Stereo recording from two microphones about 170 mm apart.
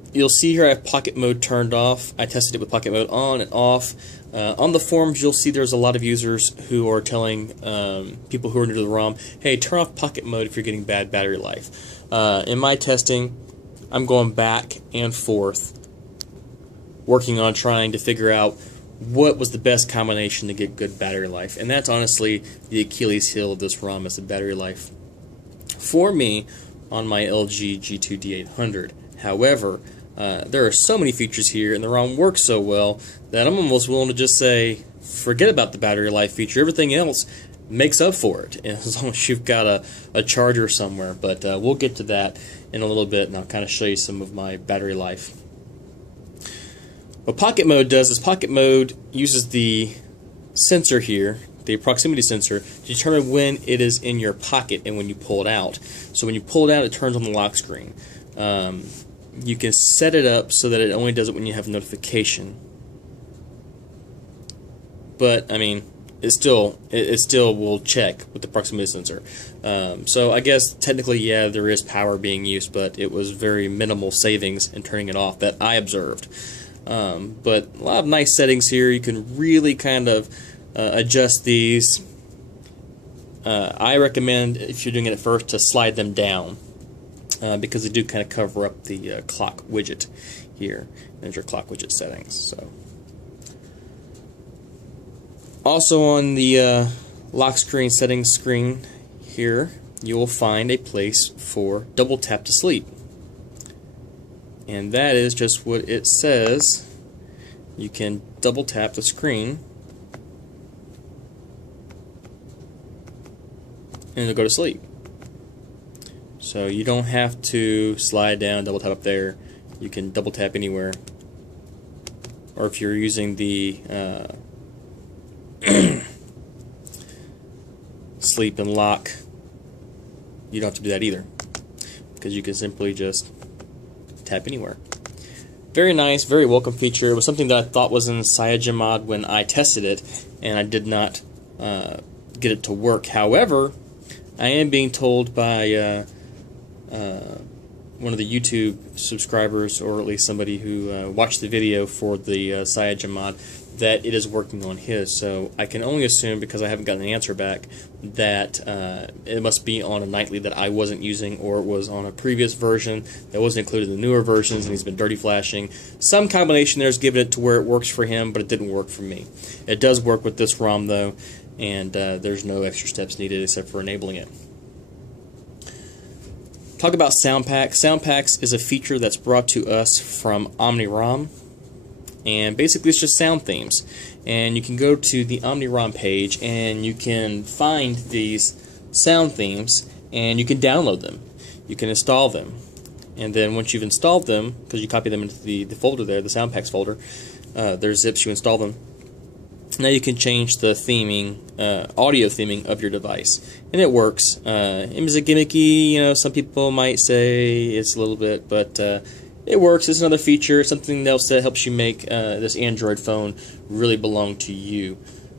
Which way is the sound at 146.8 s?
50° left (ahead or behind).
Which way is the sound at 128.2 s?
50° left (ahead or behind).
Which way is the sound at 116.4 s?
50° left (ahead or behind).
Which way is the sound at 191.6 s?
45° left (ahead or behind).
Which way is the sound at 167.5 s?
45° left (ahead or behind).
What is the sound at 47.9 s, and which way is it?
Speech, 50° left (ahead or behind).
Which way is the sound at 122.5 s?
55° left (ahead or behind).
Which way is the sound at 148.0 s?
50° left (ahead or behind).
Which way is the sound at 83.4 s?
50° left (ahead or behind).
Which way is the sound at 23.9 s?
55° left (ahead or behind).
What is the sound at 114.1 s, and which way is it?
Speech, 50° left (ahead or behind).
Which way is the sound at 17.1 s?
35° left (ahead or behind).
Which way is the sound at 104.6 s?
55° left (ahead or behind).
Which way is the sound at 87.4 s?
45° left (ahead or behind).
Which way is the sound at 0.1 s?
50° left (ahead or behind).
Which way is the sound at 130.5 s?
55° left (ahead or behind).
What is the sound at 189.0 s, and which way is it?
Speech, 35° left (ahead or behind).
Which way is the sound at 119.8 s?
50° left (ahead or behind).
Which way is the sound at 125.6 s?
45° left (ahead or behind).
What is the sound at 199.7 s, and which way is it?
Speech, 50° left (ahead or behind).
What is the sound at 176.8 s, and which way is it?
Speech, 55° left (ahead or behind).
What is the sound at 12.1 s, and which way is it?
Speech, 30° left (ahead or behind).